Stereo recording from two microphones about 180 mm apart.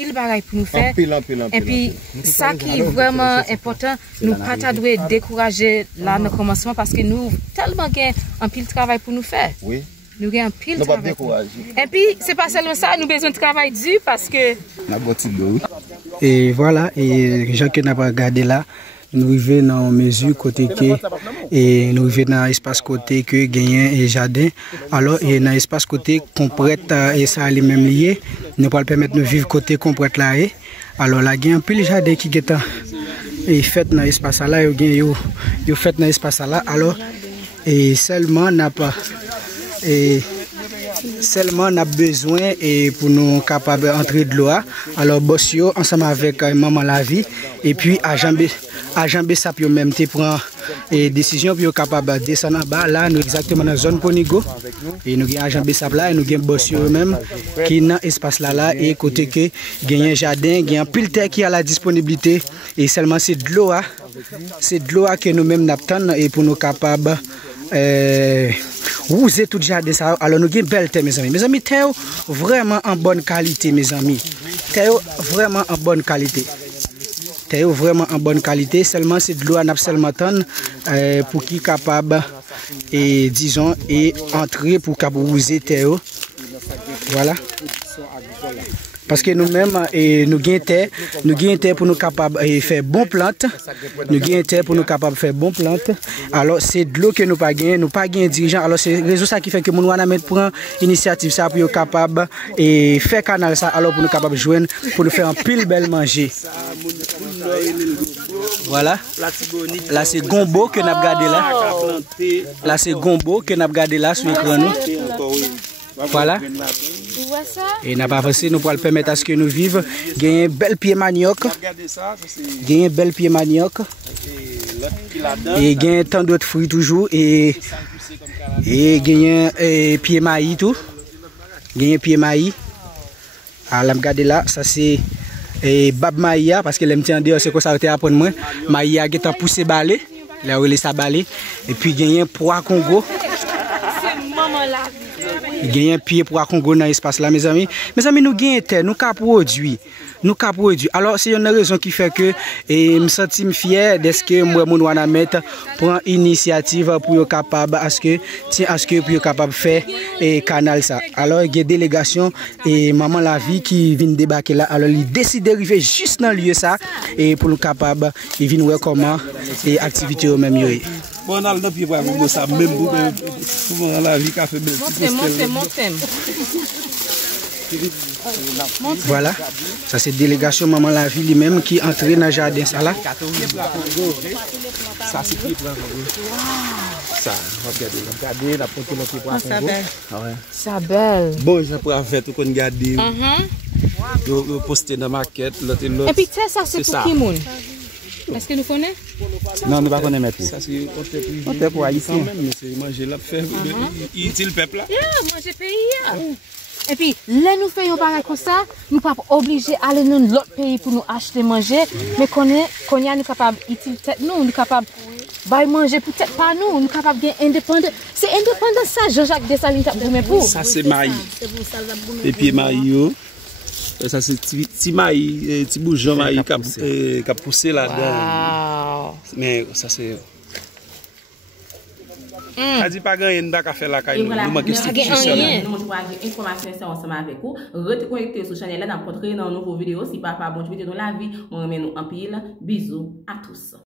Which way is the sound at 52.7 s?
10° right (ahead or behind).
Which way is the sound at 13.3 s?
15° left (ahead or behind).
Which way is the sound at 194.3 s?
15° left (ahead or behind).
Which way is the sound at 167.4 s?
35° right (ahead or behind).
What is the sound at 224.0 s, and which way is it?
Speech, 20° right (ahead or behind).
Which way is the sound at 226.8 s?
20° left (ahead or behind).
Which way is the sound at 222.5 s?
40° right (ahead or behind).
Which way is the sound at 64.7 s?
5° right (ahead or behind).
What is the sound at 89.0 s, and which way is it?
Speech, 5° left (ahead or behind).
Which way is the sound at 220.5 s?
30° right (ahead or behind).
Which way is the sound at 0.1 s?
5° left (ahead or behind).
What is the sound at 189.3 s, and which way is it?
Speech, 75° left (ahead or behind).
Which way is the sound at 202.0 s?
50° left (ahead or behind).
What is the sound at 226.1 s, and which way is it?
Speech, centre (ahead or behind).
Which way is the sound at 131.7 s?
10° left (ahead or behind).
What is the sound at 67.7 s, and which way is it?
Speech, 5° left (ahead or behind).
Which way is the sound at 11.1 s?
65° right (ahead or behind).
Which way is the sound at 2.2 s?
10° left (ahead or behind).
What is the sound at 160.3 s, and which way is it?
Speech, 10° right (ahead or behind).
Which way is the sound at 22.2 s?
5° left (ahead or behind).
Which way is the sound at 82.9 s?
Centre (ahead or behind).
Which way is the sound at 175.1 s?
10° right (ahead or behind).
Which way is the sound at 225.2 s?
45° left (ahead or behind).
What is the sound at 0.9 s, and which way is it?
Speech, 45° right (ahead or behind).